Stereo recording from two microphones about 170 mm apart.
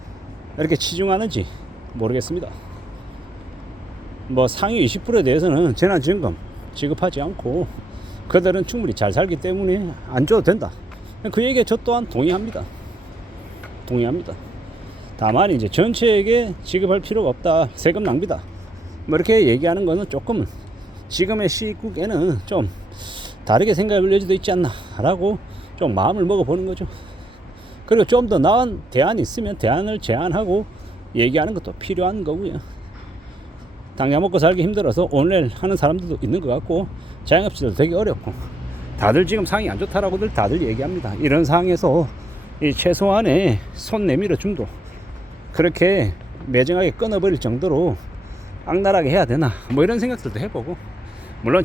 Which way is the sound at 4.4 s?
30° right (ahead or behind).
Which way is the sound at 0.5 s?
25° right (ahead or behind).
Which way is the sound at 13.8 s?
30° right (ahead or behind).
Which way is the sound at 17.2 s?
30° right (ahead or behind).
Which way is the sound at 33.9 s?
30° right (ahead or behind).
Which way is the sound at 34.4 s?
30° right (ahead or behind).